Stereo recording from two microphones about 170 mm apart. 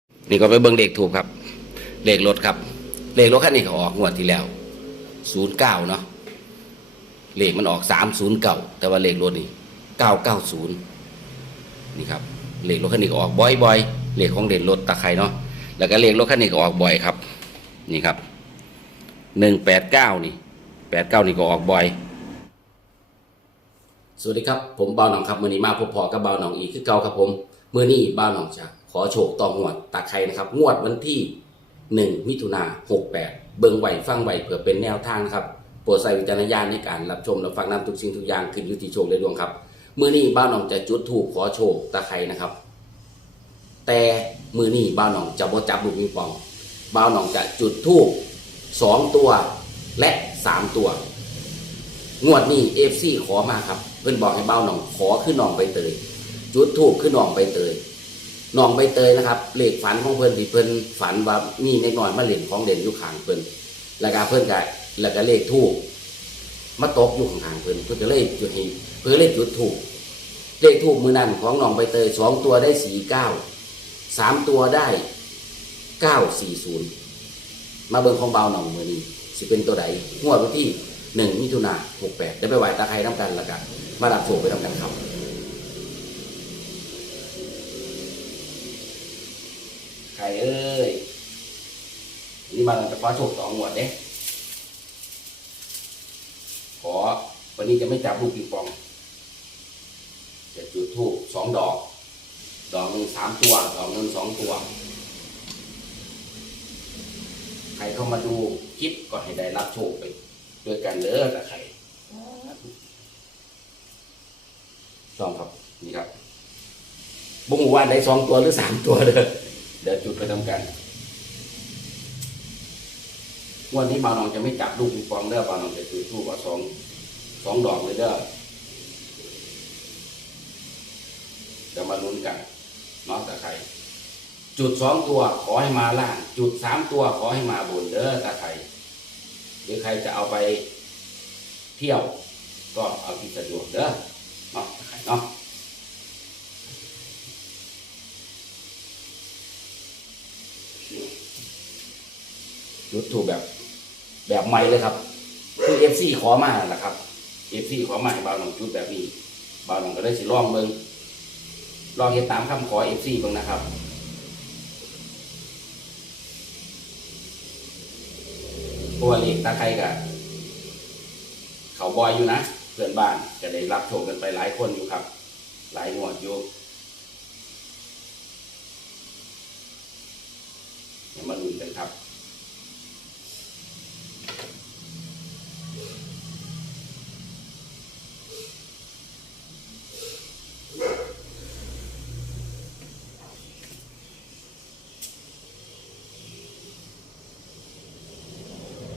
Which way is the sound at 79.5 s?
25° left (ahead or behind).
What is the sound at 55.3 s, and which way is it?
Speech, 25° left (ahead or behind).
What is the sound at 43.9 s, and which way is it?
Speech, 20° left (ahead or behind).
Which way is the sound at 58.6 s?
25° left (ahead or behind).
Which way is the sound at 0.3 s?
5° left (ahead or behind).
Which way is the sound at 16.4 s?
15° left (ahead or behind).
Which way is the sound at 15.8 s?
Centre (ahead or behind).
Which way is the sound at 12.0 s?
20° right (ahead or behind).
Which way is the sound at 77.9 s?
20° left (ahead or behind).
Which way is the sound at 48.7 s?
20° left (ahead or behind).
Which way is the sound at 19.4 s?
30° left (ahead or behind).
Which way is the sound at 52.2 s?
20° left (ahead or behind).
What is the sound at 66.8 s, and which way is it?
Speech, 20° left (ahead or behind).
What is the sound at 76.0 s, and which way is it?
Speech, 20° left (ahead or behind).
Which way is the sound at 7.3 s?
20° right (ahead or behind).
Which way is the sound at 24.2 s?
20° left (ahead or behind).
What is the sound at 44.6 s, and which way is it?
Speech, 20° left (ahead or behind).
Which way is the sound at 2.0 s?
5° right (ahead or behind).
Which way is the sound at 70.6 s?
20° left (ahead or behind).